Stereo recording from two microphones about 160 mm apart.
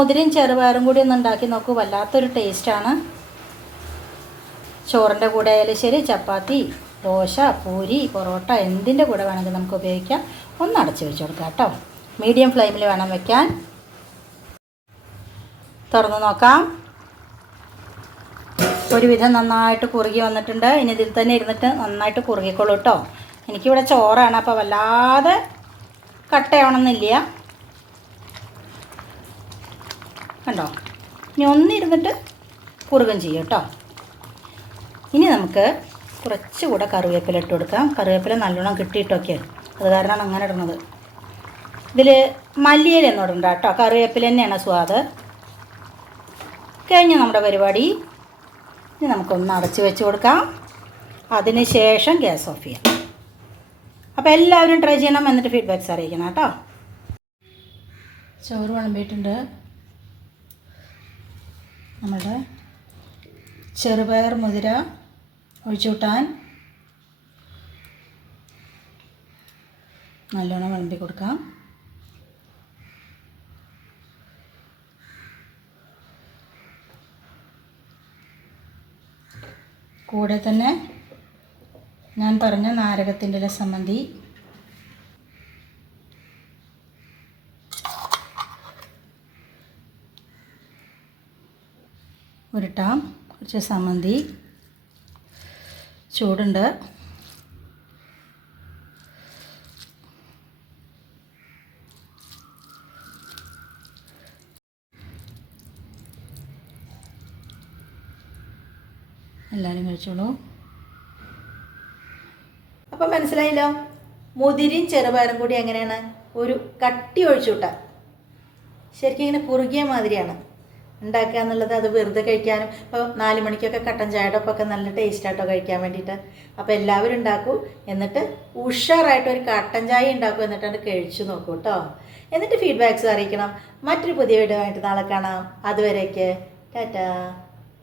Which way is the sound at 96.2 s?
45° right (ahead or behind).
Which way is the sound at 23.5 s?
10° right (ahead or behind).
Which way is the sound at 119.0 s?
Centre (ahead or behind).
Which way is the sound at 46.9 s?
10° right (ahead or behind).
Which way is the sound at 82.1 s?
45° right (ahead or behind).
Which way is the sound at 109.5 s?
45° right (ahead or behind).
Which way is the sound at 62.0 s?
50° right (ahead or behind).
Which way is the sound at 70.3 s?
45° right (ahead or behind).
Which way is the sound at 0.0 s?
5° right (ahead or behind).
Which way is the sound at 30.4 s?
5° right (ahead or behind).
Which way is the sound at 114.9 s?
Centre (ahead or behind).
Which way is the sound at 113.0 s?
Centre (ahead or behind).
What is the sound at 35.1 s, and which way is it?
Speech, 10° right (ahead or behind).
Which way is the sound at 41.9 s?
5° right (ahead or behind).